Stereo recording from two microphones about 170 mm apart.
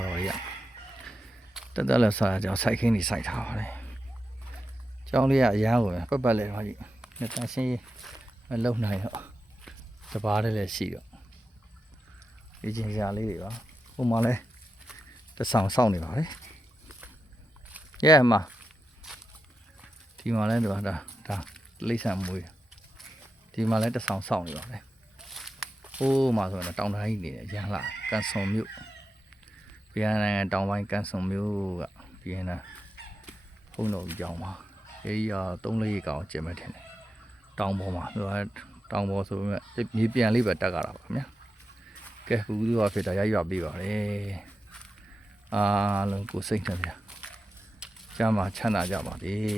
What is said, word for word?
ဟောရတက်တက်လက်စားကြောင့်စိုက်ခင်းနေစိုက်ထားပါတယ်ကျောင်းလေးကအရန်ကိုပတ်ပတ်လဲတော့ကြည့်တန်ရှင်းမလုံနိုင်တော့တပားလေးလည်းရှိတော့ဒီချင်းရှာလေးတွေပါဟိုမှာလဲတဆောင်စောင့်နေပါလေရဲမှာဒီမှာလဲတော့ဒါဒါလိမ့်ဆန်မွေးဒီမှာလဲတဆောင်စောင့်နေပါလေဟိုးမှာဆိုတော့တောင်တိုင်းနေတယ်ရန်လာကန်ဆုံမြို့ဗီယက်နမ်နိုင်ငံတောင်ပိုင်းကန်ဆုံမြို့ကဗီယက်နမ်ဖုံးတော်ကြီးကျောင်းပါအေးရသုံးလေးကောင်ကျင်မဲ့ထင်တယ်တောင်ပေါ်မှာသူကတောင်ပေါ်ဆိုပေမဲ့မြေပြန်လေးပဲတက်ကြတာပါခင်ဗျာကဲဘူးသူကဖြစ်တာရရွပေးပါလေအားလုံးကိုစိတ်ထက်ဗျာကျမ်းမှာချမ်းသာကြပါစေ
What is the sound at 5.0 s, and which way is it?
Speech, 5° right (ahead or behind).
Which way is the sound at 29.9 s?
5° left (ahead or behind).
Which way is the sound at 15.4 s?
25° left (ahead or behind).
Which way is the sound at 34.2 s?
5° right (ahead or behind).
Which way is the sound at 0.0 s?
Centre (ahead or behind).